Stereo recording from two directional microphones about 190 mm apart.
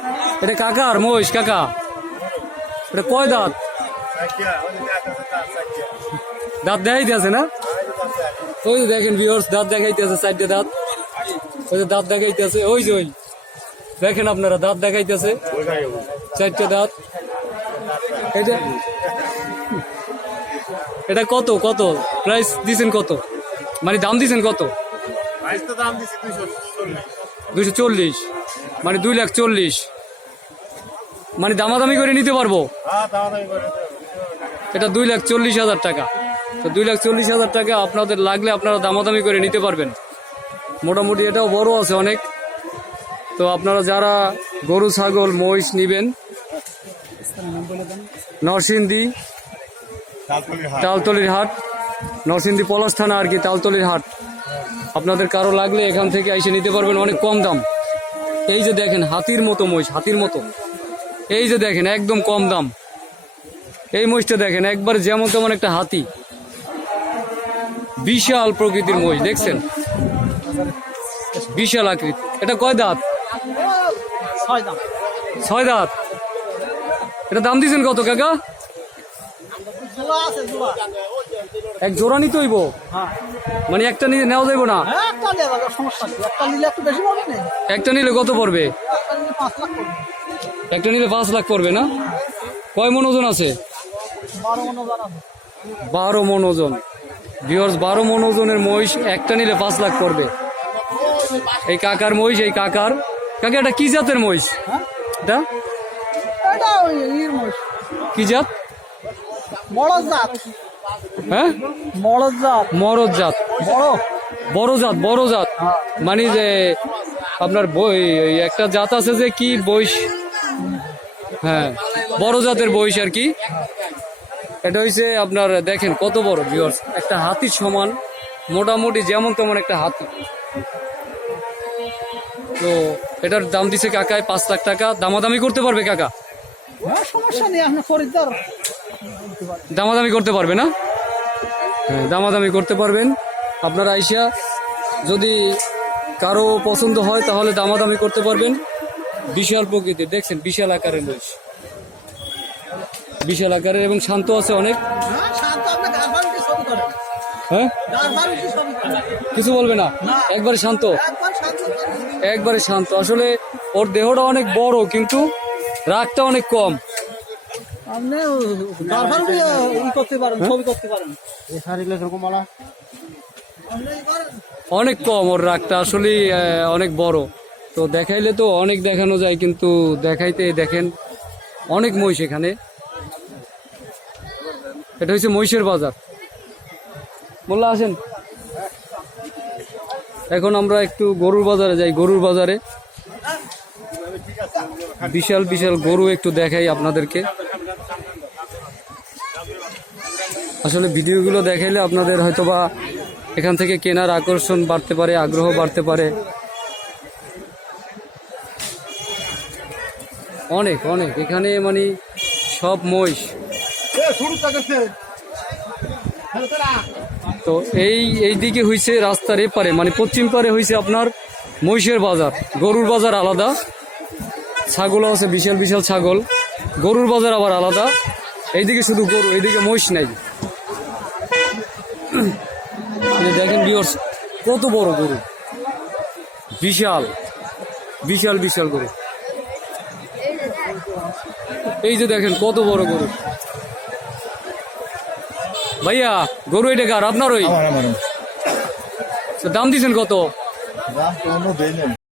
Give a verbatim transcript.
এটা কাকার মহিষ কাকা, এটা কয় দাঁত? দাঁত দেখাইতে আছে না? ওই যে দেখেন ভিউয়ার্স, দাঁত দেখাইতে আছে, চারটে দাঁত। ওই যে দাঁত দেখাইতে আছে, ওই যে ওই দেখেন আপনারা দাঁত দেখাইতে আছে, চারটে দাঁত। এটা এটা কত কত প্রাইস দিচ্ছেন? কত মানে দাম দিচ্ছেন কত? দুইশো চল্লিশ মানে দুই লাখ চল্লিশ মানে দামাদামি করে নিতে পারবো। এটা দুই লাখ চল্লিশ হাজার টাকা। তো দুই লাখ চল্লিশ হাজার টাকা আপনাদের লাগলে আপনারা দামাদামি করে নিতে পারবেন। মোটামুটি এটাও বড় আছে অনেক। তো আপনারা যারা গরু ছাগল মহিষ নিবেন, নরসিংদী তালতলির হাট, নরসিংদী পলাশ থানা আর কি, তালতলির হাট। আপনাদের কারো লাগলে এখান থেকে এসে নিতে পারবেন অনেক কম দাম। এই যে দেখেন হাতির মতো মহিষ, হাতির মতো। এই যে দেখেন একদম কম দাম। এই মহিষটা দেখেন একবার যেমন তেমন একটা হাতি, বিশাল প্রকৃতির মহিষ দেখছেন, বিশাল আকৃতি। এটা কয় দাঁত? ছয় দাঁত। এটা দাম দিচ্ছেন কত কাকা? এক জোড়া নিতে হইব মানে একটা নিয়ে নেওয়া যাইব না? একটা নিলে কত পড়বে? একটা নিলে পাঁচ লাখ পড়বে না? কয় মন ওজন আছে? বারো মন ওজন। ভিউয়ার্স, বারো মন ওজনের মহিষ একটা নিলে পাঁচ লাখ পড়বে। এই কাকার মহিষ, এই কাকার। কাকা এটা কি জাতের মহিষ? এটা কি জাত? মরদ জাত। হ্যাঁ, মরদ জাত। মরদ জাত, বড় জাত, বড় জাত। মানে যে আপনার বই একটা জাত আছে যে কি বয়স, হ্যাঁ বড় জাতের বয়স আর কি। এটা হইছে আপনার দেখেন কত বড় ভিউয়ার্স, একটা হাতির সমান, মোটামুটি যেমন তেমন একটা হাতি। তো এটার দাম দিছে কাকায় পাঁচ লাখ টাকা। দামাদামি করতে পারবে কাকা? সমস্যা নেই, আপনি খরিদ্দার দামাদামি করতে পারবে না? হ্যাঁ, দামাদামি করতে পারবেন আপনারা আইসা। যদি কারো পছন্দ হয় তাহলে দামাদামি করতে পারবেন। বিশাল প্রকৃতির দেখছেন, বিশাল আকারের মহিষ, বিশাল আকারের এবং শান্ত আছে অনেক। হ্যাঁ, কিছু বলবে না, একবারে শান্ত, একবারে শান্ত। আসলে ওর দেহটা অনেক বড় কিন্তু রাগটা অনেক কম। অনেক কম ওর রাগটা, আসলে অনেক বড়। তো দেখাইলে তো অনেক দেখানো যায় কিন্তু দেখাইতে দেখেন অনেক মহিষ এখানে। এটা হচ্ছে মহিষের বাজার। মোল্লা আসেন, এখন আমরা একটু গরুর বাজারে যাই। গরুর বাজারে বিশাল বিশাল গরু একটু দেখাই আপনাদেরকে। আসলে ভিডিওগুলো দেখাইলে আপনাদের হয়তোবা এখান থেকে কেনার আকর্ষণ বাড়তে পারে, আগ্রহ বাড়তে পারে। অনেক অনেক এখানে মানে সব মহিষ। তো এই এই দিকে হয়েছে রাস্তার এপারে, মানে পশ্চিম পারে হয়েছে আপনার মহিষের বাজার। গরুর বাজার আলাদা, ছাগল আছে বিশাল বিশাল ছাগল। গরুর বাজার আবার আলাদা। এইদিকে শুধু গরু, এইদিকে মহিষ নাই। দেখেন ভিউয়ার্স কত বড় গরু, বিশাল বিশাল বিশাল গরু। এই যে দেখেন কত বড় গরু। ভাইয়া গরু এটা কার? আপনার? ওই দাম দিচ্ছেন কত?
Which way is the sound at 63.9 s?
10° left (ahead or behind).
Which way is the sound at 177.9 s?
20° right (ahead or behind).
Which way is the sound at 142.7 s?
15° right (ahead or behind).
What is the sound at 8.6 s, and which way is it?
A man's voice, 25° right (ahead or behind).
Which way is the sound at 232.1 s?
15° right (ahead or behind).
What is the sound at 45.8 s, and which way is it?
A man's voice, 25° right (ahead or behind).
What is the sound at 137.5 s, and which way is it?
Speech, 55° left (ahead or behind).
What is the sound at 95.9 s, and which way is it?
A man's voice, 15° right (ahead or behind).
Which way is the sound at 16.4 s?
30° right (ahead or behind).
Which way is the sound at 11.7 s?
20° right (ahead or behind).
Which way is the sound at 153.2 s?
35° right (ahead or behind).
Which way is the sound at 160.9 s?
50° right (ahead or behind).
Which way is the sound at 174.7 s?
Centre (ahead or behind).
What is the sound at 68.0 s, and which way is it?
Speech, centre (ahead or behind).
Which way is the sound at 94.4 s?
5° right (ahead or behind).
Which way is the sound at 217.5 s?
Centre (ahead or behind).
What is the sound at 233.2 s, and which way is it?
Speech, 25° right (ahead or behind).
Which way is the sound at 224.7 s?
10° right (ahead or behind).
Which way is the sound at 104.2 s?
15° right (ahead or behind).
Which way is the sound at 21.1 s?
Centre (ahead or behind).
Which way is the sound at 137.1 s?
50° left (ahead or behind).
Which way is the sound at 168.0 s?
25° left (ahead or behind).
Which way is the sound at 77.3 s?
5° right (ahead or behind).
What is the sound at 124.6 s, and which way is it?
A man's voice, 15° right (ahead or behind).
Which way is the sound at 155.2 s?
60° right (ahead or behind).